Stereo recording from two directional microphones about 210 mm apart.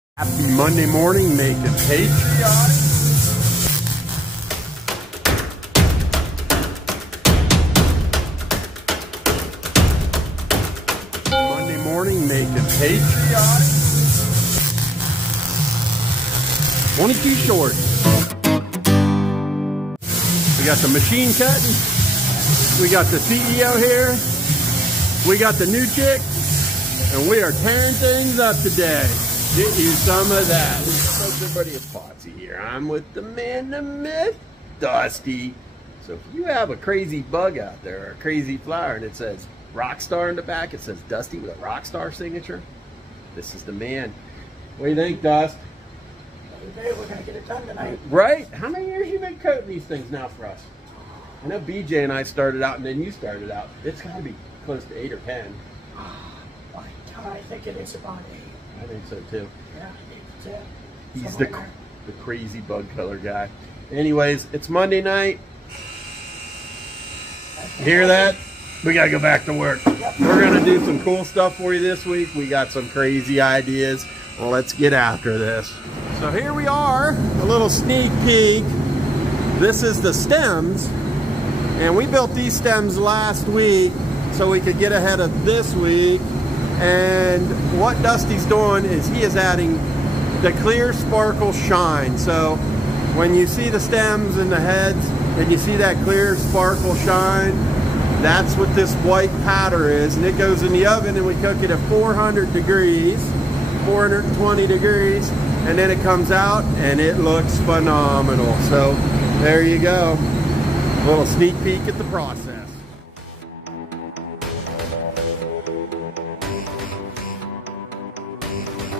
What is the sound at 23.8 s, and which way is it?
Spray, 10° right (ahead or behind).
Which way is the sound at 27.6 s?
20° right (ahead or behind).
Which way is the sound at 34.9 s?
10° right (ahead or behind).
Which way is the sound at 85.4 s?
25° right (ahead or behind).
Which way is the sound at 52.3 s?
10° right (ahead or behind).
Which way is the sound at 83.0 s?
20° right (ahead or behind).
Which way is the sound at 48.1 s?
5° left (ahead or behind).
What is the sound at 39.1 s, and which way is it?
Speech, 5° left (ahead or behind).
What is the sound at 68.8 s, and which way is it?
Speech, centre (ahead or behind).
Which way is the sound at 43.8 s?
5° right (ahead or behind).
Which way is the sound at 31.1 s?
15° right (ahead or behind).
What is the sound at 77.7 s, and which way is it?
Speech, 15° right (ahead or behind).